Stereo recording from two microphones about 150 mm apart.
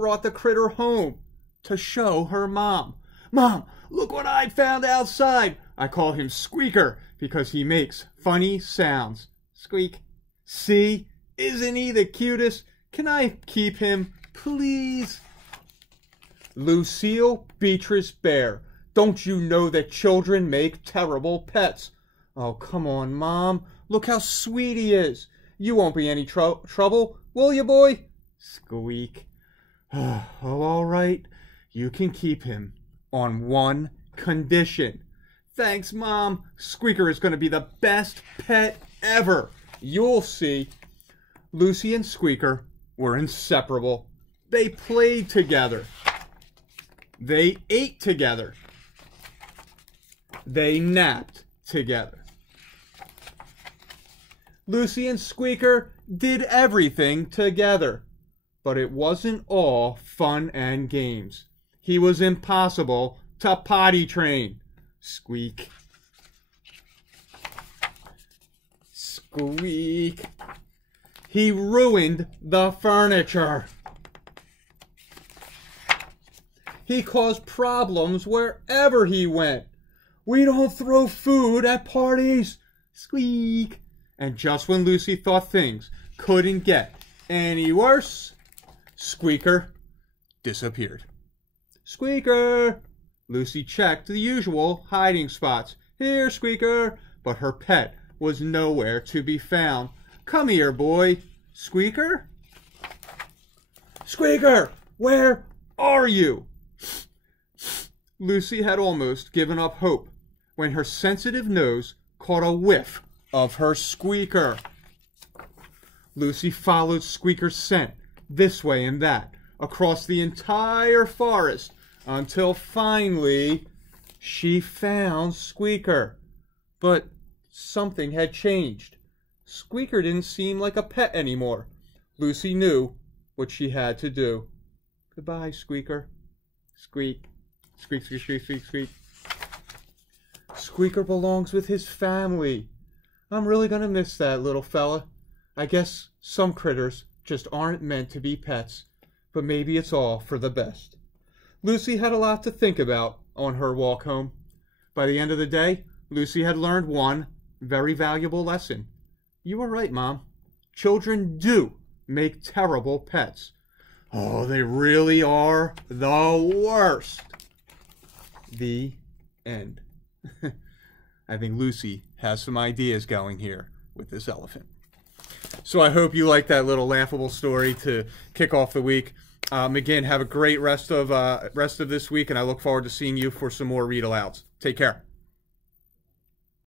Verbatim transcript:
brought the critter home to show her mom. Mom, look what I found outside. I call him Squeaker because he makes funny sounds. Squeak. See? Isn't he the cutest? Can I keep him, please? Lucille Beatrice Bear, don't you know that children make terrible pets? Oh, come on, Mom. Look how sweet he is. You won't be any tr trouble, will you, boy? Squeak. Oh, all right. You can keep him on one condition. Thanks, Mom. Squeaker is going to be the best pet ever. You'll see. Lucy and Squeaker were inseparable. They played together. They ate together. They napped together. Lucy and Squeaker did everything together. But it wasn't all fun and games. He was impossible to potty train. Squeak. Squeak. He ruined the furniture. He caused problems wherever he went. We don't throw food at parties. Squeak. And just when Lucy thought things couldn't get any worse, Squeaker disappeared. Squeaker! Lucy checked the usual hiding spots. Here, Squeaker! But her pet was nowhere to be found. Come here, boy. Squeaker? Squeaker! Where are you? Lucy had almost given up hope when her sensitive nose caught a whiff of her Squeaker. Lucy followed Squeaker's scent this way and that across the entire forest until finally she found Squeaker. But something had changed. Squeaker didn't seem like a pet anymore. Lucy knew what she had to do. Goodbye, Squeaker. Squeak. Squeak, squeak, squeak, squeak, squeak. Squeaker belongs with his family. I'm really gonna miss that little fella. I guess some critters just aren't meant to be pets, but maybe it's all for the best. Lucy had a lot to think about on her walk home. By the end of the day, Lucy had learned one very valuable lesson. You were right, Mom. Children do make terrible pets. Oh, they really are the worst. The end. I think Lucy has some ideas going here with this elephant. So I hope you liked that little laughable story to kick off the week. Um, again, have a great rest of uh, rest of this week, and I look forward to seeing you for some more read-alouds. Take care.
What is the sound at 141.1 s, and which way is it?
Speech, 35° left (ahead or behind).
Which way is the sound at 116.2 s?
25° left (ahead or behind).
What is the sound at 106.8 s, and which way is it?
Gasp, 20° left (ahead or behind).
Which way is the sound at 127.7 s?
25° left (ahead or behind).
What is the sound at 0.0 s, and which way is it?
Speech, 20° left (ahead or behind).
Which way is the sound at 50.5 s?
20° left (ahead or behind).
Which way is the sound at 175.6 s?
35° left (ahead or behind).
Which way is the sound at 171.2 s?
30° left (ahead or behind).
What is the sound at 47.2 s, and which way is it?
Speech, 25° left (ahead or behind).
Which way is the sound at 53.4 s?
20° left (ahead or behind).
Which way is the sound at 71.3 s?
20° left (ahead or behind).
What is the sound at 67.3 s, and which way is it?
Typewriter, 5° left (ahead or behind).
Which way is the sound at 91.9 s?
20° left (ahead or behind).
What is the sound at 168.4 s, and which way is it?
Speech, 25° left (ahead or behind).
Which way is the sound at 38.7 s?
20° left (ahead or behind).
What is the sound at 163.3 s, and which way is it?
Speech, 25° left (ahead or behind).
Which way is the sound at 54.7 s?
20° left (ahead or behind).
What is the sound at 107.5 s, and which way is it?
Speech, 20° left (ahead or behind).